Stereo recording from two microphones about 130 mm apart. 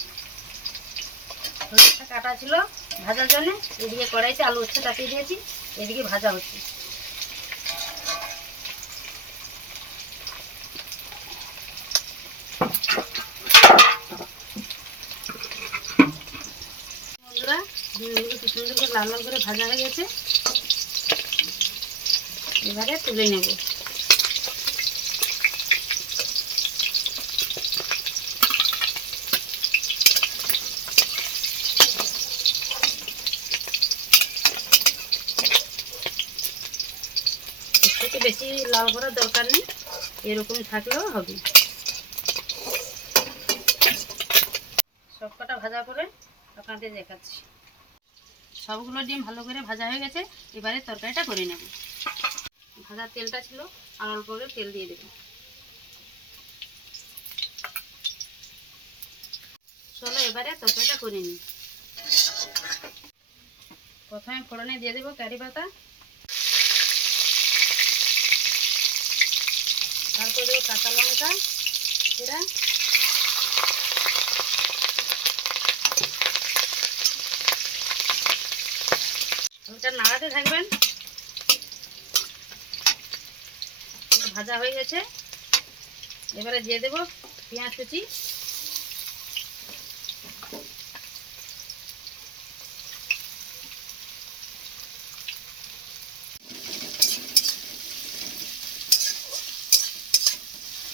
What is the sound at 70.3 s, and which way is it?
Speech, 5° left (ahead or behind).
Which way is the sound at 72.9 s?
5° left (ahead or behind).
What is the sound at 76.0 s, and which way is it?
Frying, 5° left (ahead or behind).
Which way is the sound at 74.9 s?
10° left (ahead or behind).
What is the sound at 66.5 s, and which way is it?
Frying, 10° left (ahead or behind).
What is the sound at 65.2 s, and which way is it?
Speech, 15° left (ahead or behind).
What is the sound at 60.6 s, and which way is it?
Stir, 5° right (ahead or behind).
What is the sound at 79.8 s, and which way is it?
Speech, 5° right (ahead or behind).